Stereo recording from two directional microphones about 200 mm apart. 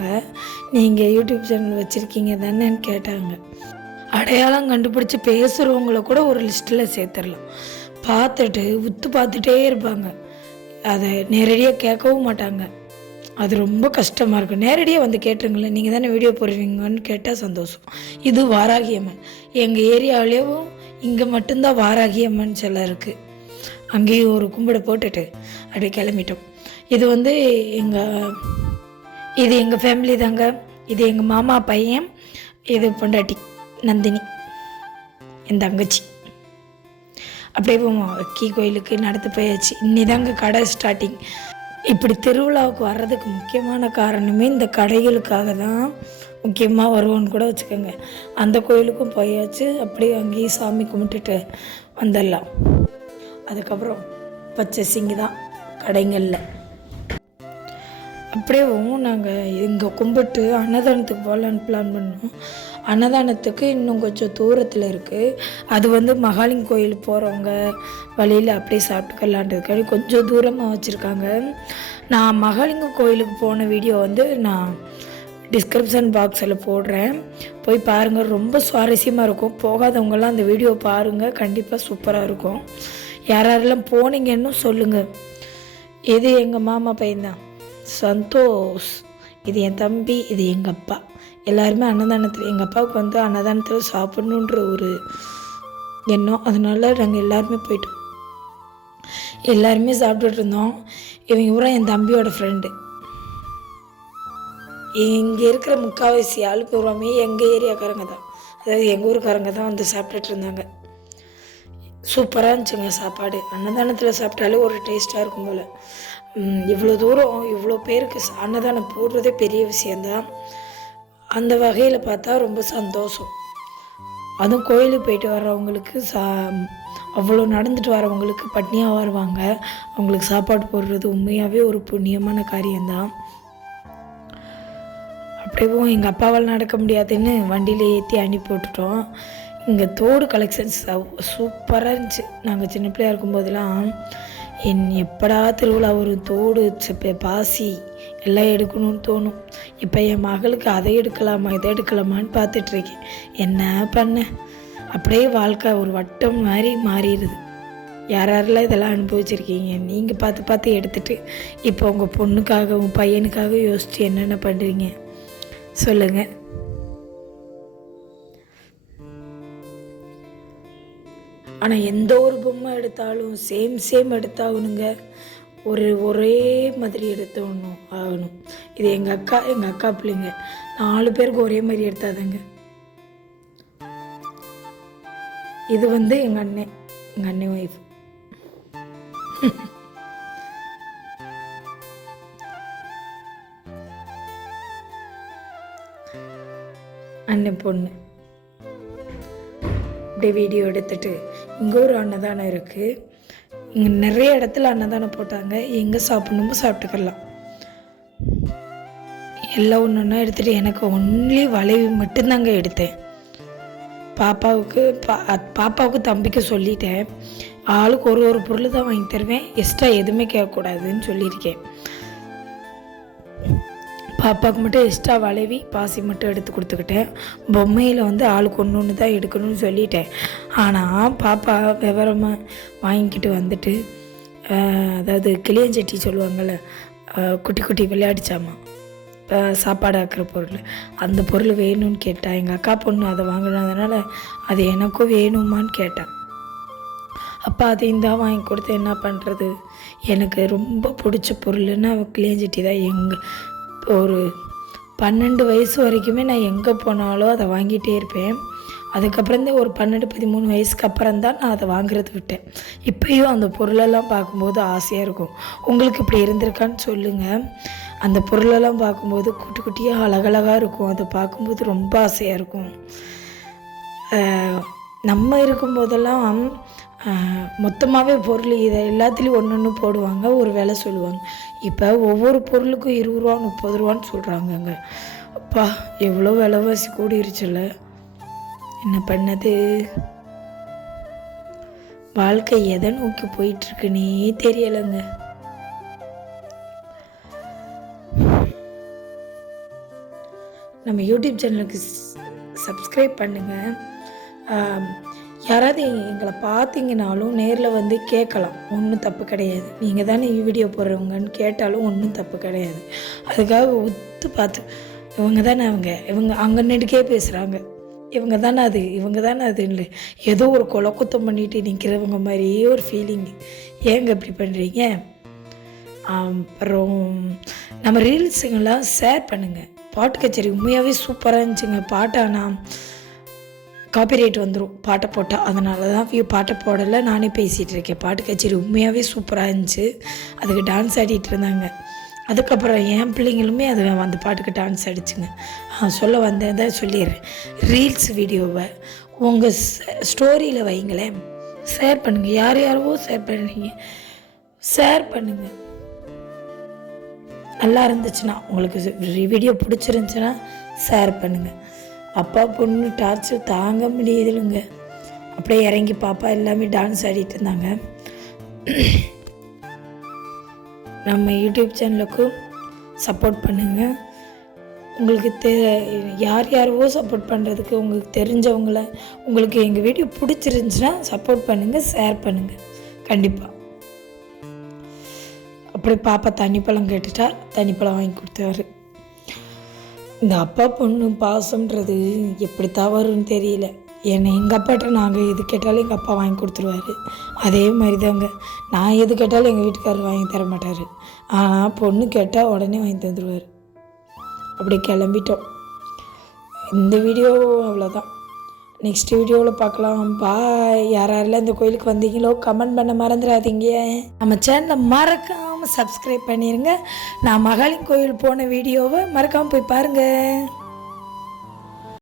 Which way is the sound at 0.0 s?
35° right (ahead or behind).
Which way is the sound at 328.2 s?
35° right (ahead or behind).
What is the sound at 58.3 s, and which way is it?
A woman's voice, 40° right (ahead or behind).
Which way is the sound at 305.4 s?
35° right (ahead or behind).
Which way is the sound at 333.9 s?
35° right (ahead or behind).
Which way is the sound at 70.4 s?
35° right (ahead or behind).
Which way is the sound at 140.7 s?
35° right (ahead or behind).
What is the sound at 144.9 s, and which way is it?
Speech, 35° right (ahead or behind).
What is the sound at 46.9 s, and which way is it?
A woman's voice, 35° right (ahead or behind).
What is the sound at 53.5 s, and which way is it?
A woman's voice, 30° right (ahead or behind).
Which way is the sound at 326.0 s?
35° right (ahead or behind).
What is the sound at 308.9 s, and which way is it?
A woman's voice, 35° right (ahead or behind).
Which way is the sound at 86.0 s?
30° right (ahead or behind).